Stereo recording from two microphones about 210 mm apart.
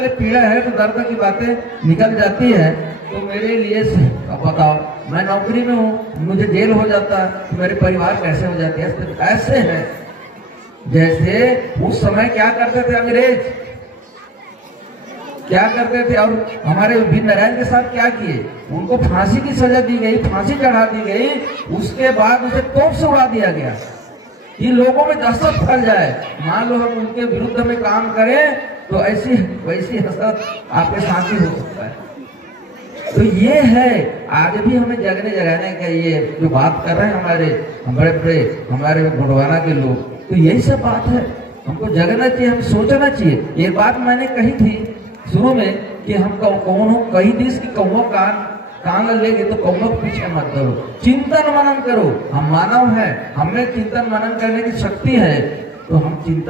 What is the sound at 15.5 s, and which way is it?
A man's voice, 45° right (ahead or behind).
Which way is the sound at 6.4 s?
45° right (ahead or behind).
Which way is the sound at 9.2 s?
45° right (ahead or behind).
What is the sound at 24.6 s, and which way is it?
A man's voice, 50° right (ahead or behind).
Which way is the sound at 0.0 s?
50° right (ahead or behind).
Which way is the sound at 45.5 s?
50° right (ahead or behind).